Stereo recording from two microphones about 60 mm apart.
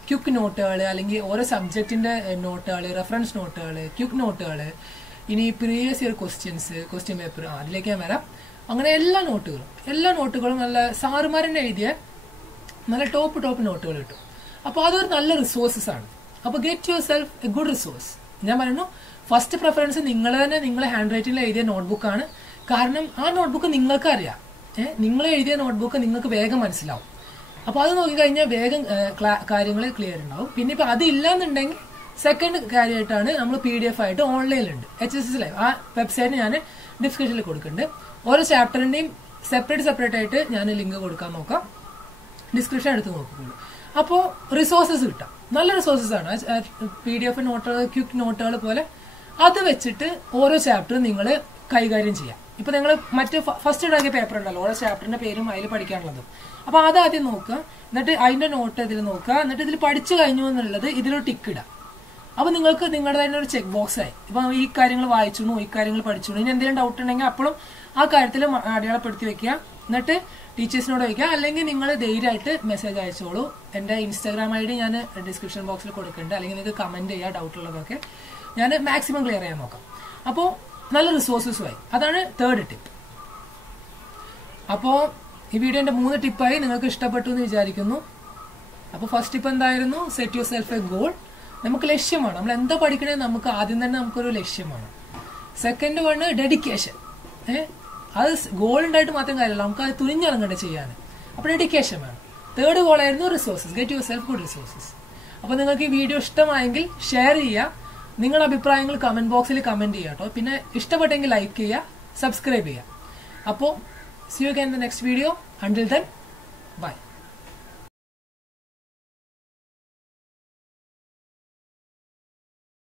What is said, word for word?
Quick നോട്ടുകൾ അല്ലെങ്കിൽ ഓരോ സബ്ജക്റ്റിന്റെ നോട്ടുകൾ, റെഫറൻസ് നോട്ടുകൾ, ക്വിക്ക് നോട്ടുകൾ, ഇനി previous year questions, question paper, അതിലേക്ക് ഞാൻ വരാം. അങ്ങനെ എല്ലാ നോട്ടുകളും എല്ലാ നോട്ടുകളും നല്ല സാറുമാരനെ എഴുതിയ നല്ല ടോപ്പ് ടോപ്പ് നോട്ടുകൾ കിട്ടും. അപ്പോൾ അതൊരു നല്ല റിസോഴ്സസ് ആണ്. അപ്പോൾ get your self A good resource. ഞാൻ പറയുന്നു ഫസ്റ്റ് പ്രിഫറൻസ് നിങ്ങൾ തന്നെ നിങ്ങളെ ഹാൻഡ് റൈറ്റിംഗിൽ എഴുതിയ നോട്ട്ബുക്കാണ്. കാരണം ആ നോട്ട്ബുക്ക് നിങ്ങൾക്ക് അറിയാം. ഏഹ് നിങ്ങൾ എഴുതിയ നോട്ട്ബുക്ക് നിങ്ങൾക്ക് വേഗം മനസ്സിലാവും. അപ്പോൾ അത് നോക്കിക്കഴിഞ്ഞാൽ വേഗം കാര്യങ്ങൾ ക്ലിയർ ഉണ്ടാവും. പിന്നെ ഇപ്പൊ അതില്ല എന്നുണ്ടെങ്കിൽ സെക്കൻഡ് കാര്യമായിട്ടാണ് നമ്മൾ പി ഡി എഫ് ആയിട്ട് ഓൺലൈനിലുണ്ട് എച്ച് എസ് എസ് ലൈവ്. ആ വെബ്സൈറ്റ് ഞാൻ ഡിസ്ക്രിപ്ഷനിൽ കൊടുക്കുന്നുണ്ട്. ഓരോ ചാപ്റ്ററിന്റെയും സെപ്പറേറ്റ് സെപ്പറേറ്റ് ആയിട്ട് ഞാൻ ലിങ്ക് കൊടുക്കാൻ നോക്കാം. ഡിസ്ക്രിപ്ഷൻ എടുത്ത് നോക്കുന്നുണ്ട്. അപ്പോൾ റിസോഴ്സസ് കിട്ടാം. നല്ല റിസോഴ്സസ് ആണ്. പി ഡി എഫ് നോട്ടുകൾ, ക്വിക്ക് നോട്ടുകൾ പോലെ അത് വെച്ചിട്ട് ഓരോ ചാപ്റ്ററും നിങ്ങൾ കൈകാര്യം ചെയ്യാം. ഇപ്പൊ നിങ്ങൾ മറ്റ് ഫസ്റ്റ് ഉണ്ടാക്കിയ പേപ്പർ ഉണ്ടല്ലോ, ഓരോ ചാപ്റ്ററിന്റെ പേരും അതിൽ പഠിക്കാനുള്ളതും. അപ്പൊ അതാദ്യം നോക്കുക, എന്നിട്ട് അതിന്റെ നോട്ട് ഇതിൽ നോക്കുക, എന്നിട്ട് ഇതിൽ പഠിച്ചു കഴിഞ്ഞു എന്നുള്ളത് ഇതിലൊരു ടിക്ക് ഇടാം. അപ്പൊ നിങ്ങൾക്ക് നിങ്ങളുടെ തന്നെ ഒരു ചെക്ക് ബോക്സ് ആയി. ഇപ്പൊ ഈ കാര്യങ്ങൾ വായിച്ചു, ഈ കാര്യങ്ങൾ പഠിച്ചു, ഇനി എന്തെങ്കിലും ഡൗട്ട് ഉണ്ടെങ്കിൽ അപ്പോഴും ആ കാര്യത്തിൽ അടയാളപ്പെടുത്തി വെക്കുക. എന്നിട്ട് ടീച്ചേഴ്സിനോട് ചോദിക്കുക, അല്ലെങ്കിൽ നിങ്ങൾ ധൈര്യമായിട്ട് മെസ്സേജ് അയച്ചോളൂ. എന്റെ ഇൻസ്റ്റാഗ്രാം ഐ ഡി ഞാൻ ഡിസ്ക്രിപ്ഷൻ ബോക്സിൽ കൊടുക്കുന്നുണ്ട്. അല്ലെങ്കിൽ നിങ്ങൾക്ക് കമന്റ് ചെയ്യുക ഡൗട്ട് ഉള്ളതൊക്കെ. ഞാൻ മാക്സിമം ക്ലിയർ ചെയ്യാൻ നോക്കാം. അപ്പോൾ നല്ല റിസോഴ്സസുമായി. അതാണ് തേർഡ് ടിപ്പ്. അപ്പോൾ ഈ വീഡിയോന്റെ മൂന്ന് ടിപ്പായി നിങ്ങൾക്ക് ഇഷ്ടപ്പെട്ടു എന്ന് വിചാരിക്കുന്നു. അപ്പോൾ ഫസ്റ്റ് ടിപ്പ് എന്തായിരുന്നു? Set your self A goal. നമുക്ക് ലക്ഷ്യമാണ്. നമ്മൾ എന്താ പഠിക്കണേ നമുക്ക് ആദ്യം തന്നെ നമുക്കൊരു ലക്ഷ്യമാണ്. Second one dedication. ഏഹ് അത് ഗോൾ ഉണ്ടായിട്ട് മാത്രം കാര്യമല്ല, നമുക്ക് അത് തുനിഞ്ഞിറങ്ങേണ്ട ചെയ്യാൻ. അപ്പോൾ ഡെഡിക്കേഷൻ വേണം. തേർഡ് ഗോൾ ആയിരുന്നു resources. Get your self good resources. അപ്പോൾ നിങ്ങൾക്ക് ഈ വീഡിയോ ഇഷ്ടമായെങ്കിൽ ഷെയർ ചെയ്യുക. നിങ്ങളുടെ അഭിപ്രായങ്ങൾ കമന്റ് ബോക്സിൽ കമന്റ് ചെയ്യുക കേട്ടോ. പിന്നെ ഇഷ്ടപ്പെട്ടെങ്കിൽ ലൈക്ക് ചെയ്യുക, സബ്സ്ക്രൈബ് ചെയ്യുക. അപ്പോൾ see you again in the next video. Until then, bye.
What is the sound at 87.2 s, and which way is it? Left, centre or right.
Speech, centre.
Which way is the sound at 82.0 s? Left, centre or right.
Centre.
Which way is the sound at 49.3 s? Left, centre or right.
Centre.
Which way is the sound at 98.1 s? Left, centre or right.
Centre.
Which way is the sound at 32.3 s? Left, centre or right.
Centre.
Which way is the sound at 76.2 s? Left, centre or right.
Centre.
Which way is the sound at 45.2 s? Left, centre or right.
Centre.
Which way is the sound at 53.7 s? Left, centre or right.
Centre.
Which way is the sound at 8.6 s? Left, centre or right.
Right.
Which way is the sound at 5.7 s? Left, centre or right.
Right.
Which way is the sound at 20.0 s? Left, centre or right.
Centre.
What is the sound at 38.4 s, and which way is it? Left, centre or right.
A woman's voice, centre.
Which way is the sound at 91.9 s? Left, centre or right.
Centre.